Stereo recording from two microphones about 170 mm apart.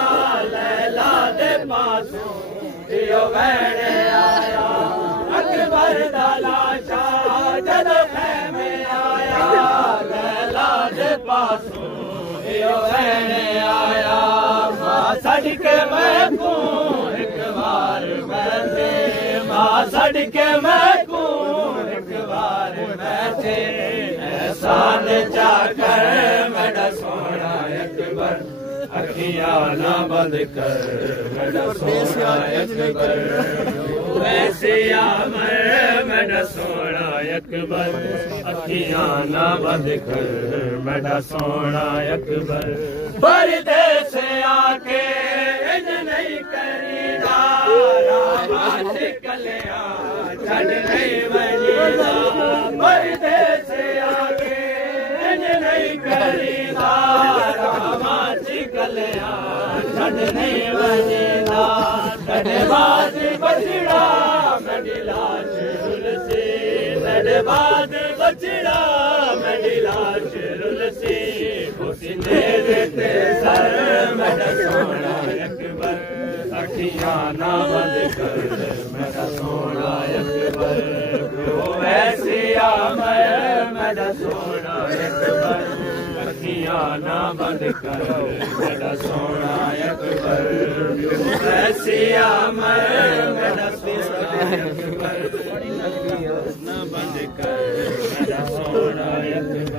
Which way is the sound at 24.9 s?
40° right (ahead or behind).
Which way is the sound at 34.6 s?
85° right.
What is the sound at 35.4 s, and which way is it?
Mantra, 65° right (ahead or behind).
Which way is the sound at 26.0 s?
60° right (ahead or behind).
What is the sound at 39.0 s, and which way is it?
Mantra, 10° right (ahead or behind).